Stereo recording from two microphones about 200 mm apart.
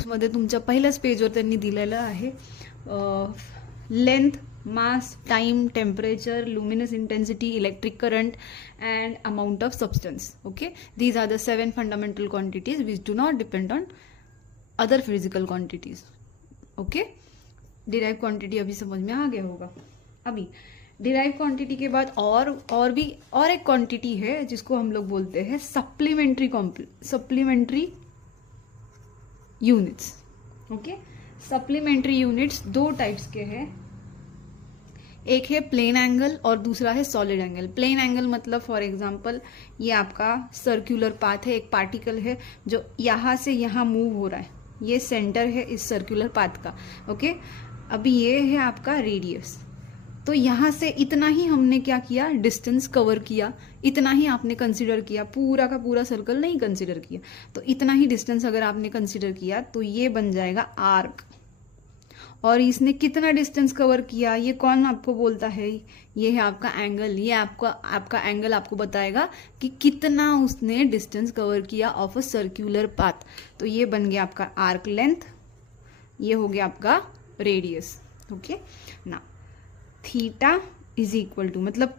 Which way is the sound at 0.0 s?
60° left (ahead or behind).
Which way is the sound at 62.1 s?
55° left (ahead or behind).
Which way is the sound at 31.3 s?
45° left (ahead or behind).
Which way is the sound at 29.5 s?
50° left (ahead or behind).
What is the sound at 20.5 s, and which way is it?
A woman's voice, 50° left (ahead or behind).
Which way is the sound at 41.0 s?
55° left (ahead or behind).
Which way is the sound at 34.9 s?
50° left (ahead or behind).